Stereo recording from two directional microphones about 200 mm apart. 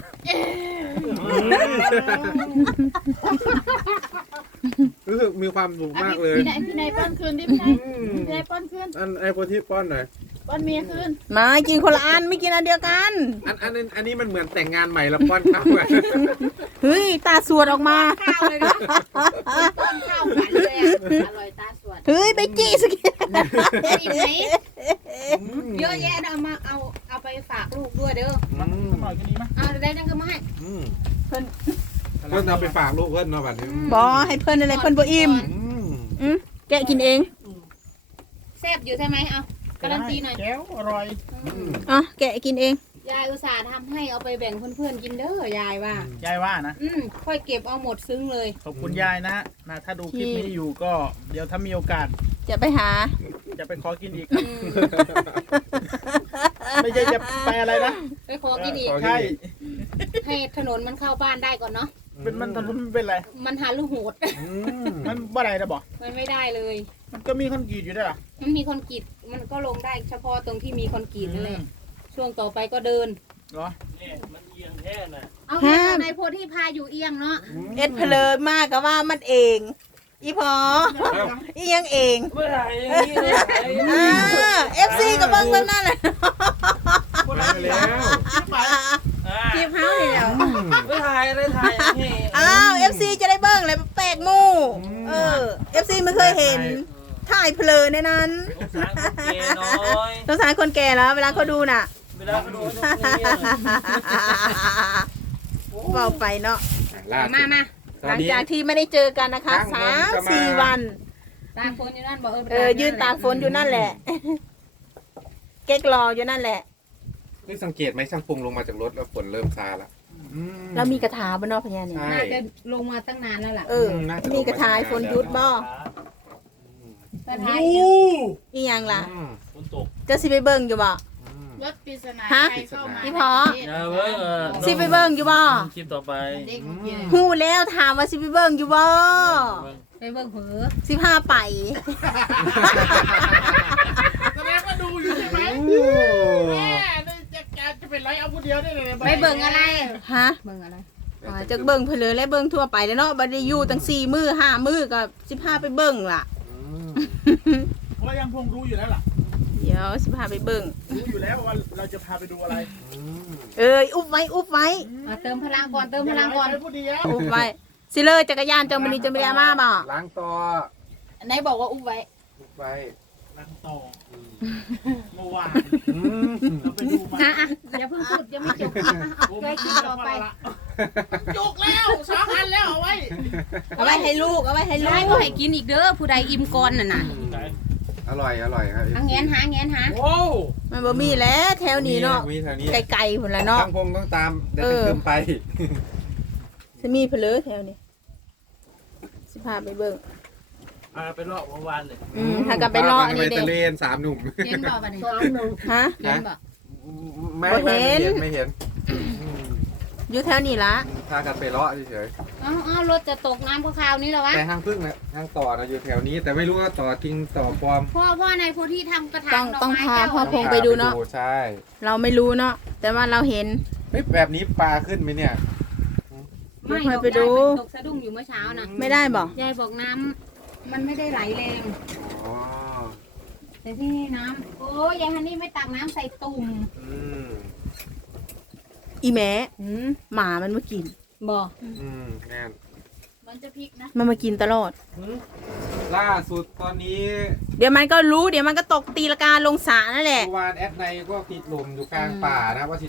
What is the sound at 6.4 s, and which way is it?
A child's voice, 35° left (ahead or behind).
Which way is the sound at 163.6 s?
10° left (ahead or behind).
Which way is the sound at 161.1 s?
55° left (ahead or behind).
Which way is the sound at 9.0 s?
55° left (ahead or behind).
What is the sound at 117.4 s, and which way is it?
Speech, 40° right (ahead or behind).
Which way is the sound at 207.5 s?
10° left (ahead or behind).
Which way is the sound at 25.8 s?
50° right (ahead or behind).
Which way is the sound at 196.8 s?
20° left (ahead or behind).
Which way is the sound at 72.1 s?
50° right (ahead or behind).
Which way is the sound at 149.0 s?
50° left (ahead or behind).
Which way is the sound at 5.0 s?
55° left (ahead or behind).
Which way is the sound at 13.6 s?
60° left (ahead or behind).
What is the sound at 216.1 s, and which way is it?
Speech, 60° right (ahead or behind).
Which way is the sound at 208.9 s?
10° left (ahead or behind).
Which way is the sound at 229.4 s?
55° left (ahead or behind).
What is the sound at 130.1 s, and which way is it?
Speech, 10° left (ahead or behind).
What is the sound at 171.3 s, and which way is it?
A woman's voice, 30° right (ahead or behind).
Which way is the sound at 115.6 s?
10° left (ahead or behind).